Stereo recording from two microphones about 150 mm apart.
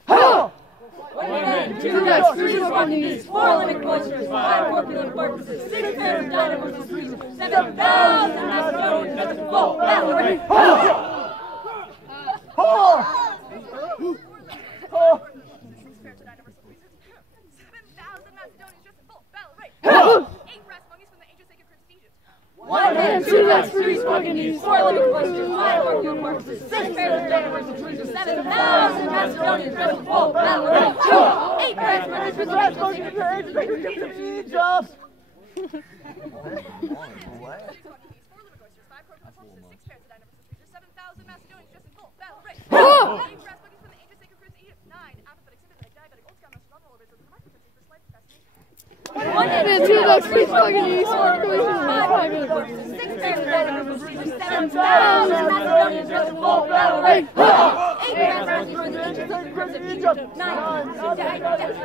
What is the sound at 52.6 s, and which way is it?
Chatter, 15° right (ahead or behind).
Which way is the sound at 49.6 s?
25° left (ahead or behind).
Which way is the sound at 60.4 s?
15° right (ahead or behind).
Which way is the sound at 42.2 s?
Centre (ahead or behind).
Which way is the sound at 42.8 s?
20° left (ahead or behind).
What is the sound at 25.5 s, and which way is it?
Speech, 25° right (ahead or behind).